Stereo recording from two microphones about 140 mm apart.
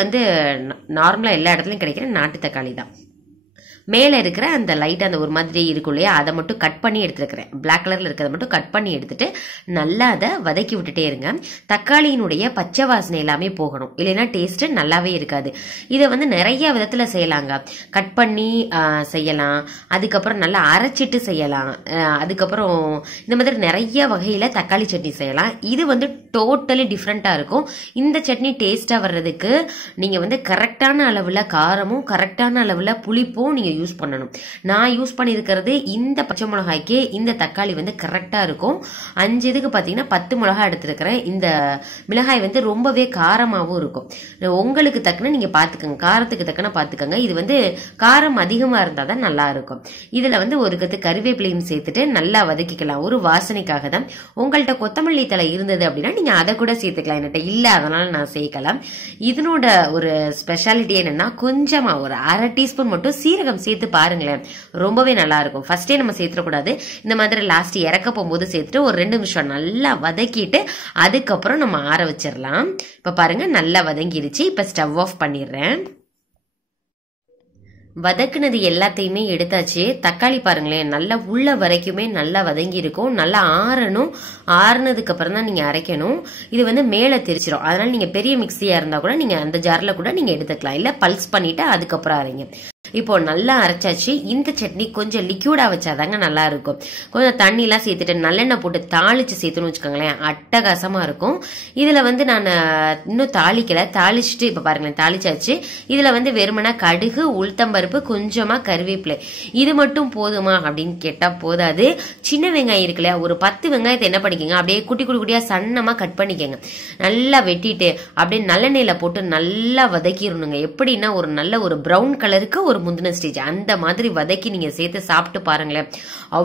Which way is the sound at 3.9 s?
10° right (ahead or behind).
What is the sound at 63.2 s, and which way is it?
A woman's voice, 20° right (ahead or behind).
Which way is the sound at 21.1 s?
15° right (ahead or behind).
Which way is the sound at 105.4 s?
10° right (ahead or behind).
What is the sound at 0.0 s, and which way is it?
A woman's voice, 10° right (ahead or behind).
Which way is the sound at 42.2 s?
15° right (ahead or behind).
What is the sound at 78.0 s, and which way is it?
A woman's voice, 10° right (ahead or behind).